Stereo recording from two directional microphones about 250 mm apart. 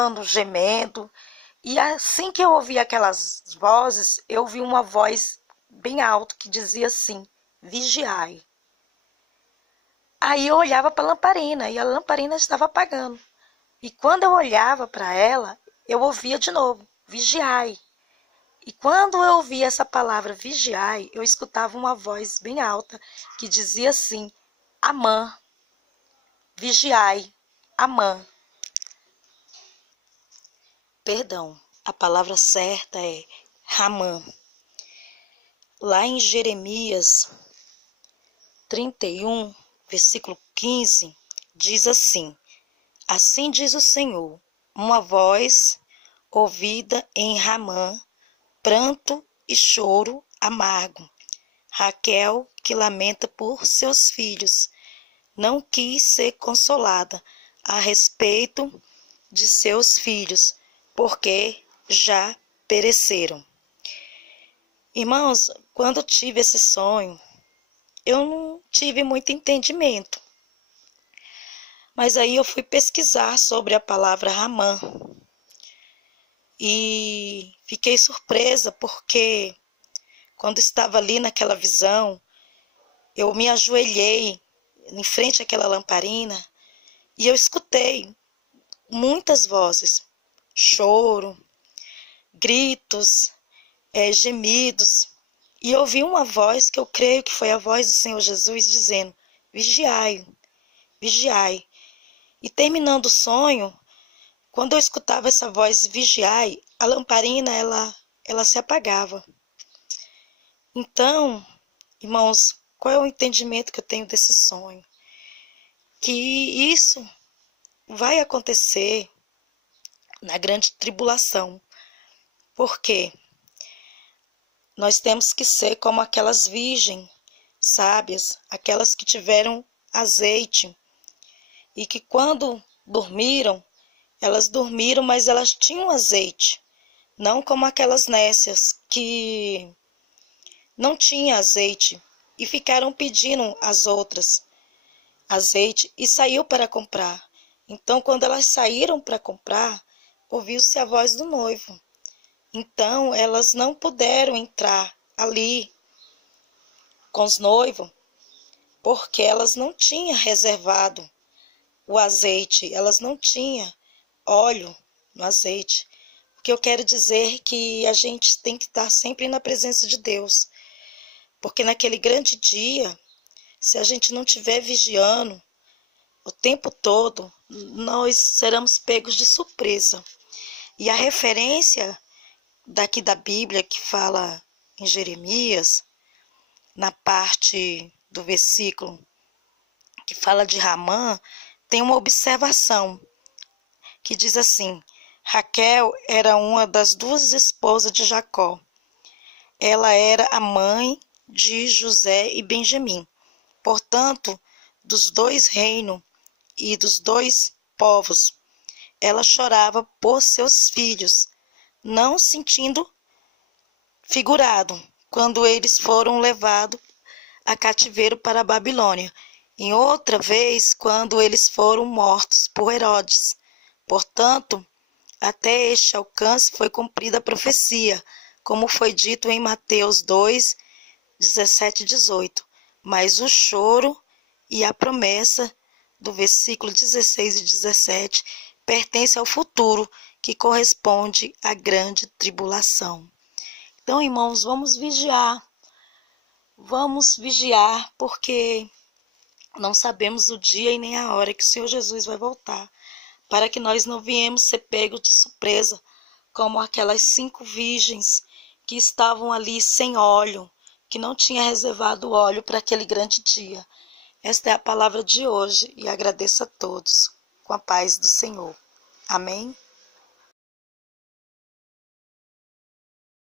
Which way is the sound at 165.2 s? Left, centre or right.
Left.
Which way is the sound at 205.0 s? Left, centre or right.
Left.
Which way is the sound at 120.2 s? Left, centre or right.
Left.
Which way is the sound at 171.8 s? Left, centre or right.
Left.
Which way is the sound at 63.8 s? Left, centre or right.
Left.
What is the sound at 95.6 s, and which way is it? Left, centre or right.
Speech, left.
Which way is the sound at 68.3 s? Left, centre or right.
Left.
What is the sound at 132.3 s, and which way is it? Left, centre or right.
A woman's voice, left.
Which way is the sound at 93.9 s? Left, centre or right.
Left.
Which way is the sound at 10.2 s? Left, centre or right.
Centre.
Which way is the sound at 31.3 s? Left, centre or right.
Left.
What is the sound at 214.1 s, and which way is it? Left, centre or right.
A woman's voice, left.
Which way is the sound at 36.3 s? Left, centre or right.
Left.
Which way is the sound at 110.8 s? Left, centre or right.
Left.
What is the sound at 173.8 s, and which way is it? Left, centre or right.
Speech, left.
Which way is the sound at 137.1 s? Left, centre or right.
Left.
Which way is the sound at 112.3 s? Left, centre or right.
Left.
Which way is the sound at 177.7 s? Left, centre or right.
Left.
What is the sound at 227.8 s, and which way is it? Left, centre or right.
Speech, left.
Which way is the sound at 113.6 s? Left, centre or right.
Left.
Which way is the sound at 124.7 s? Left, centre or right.
Left.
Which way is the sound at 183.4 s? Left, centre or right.
Left.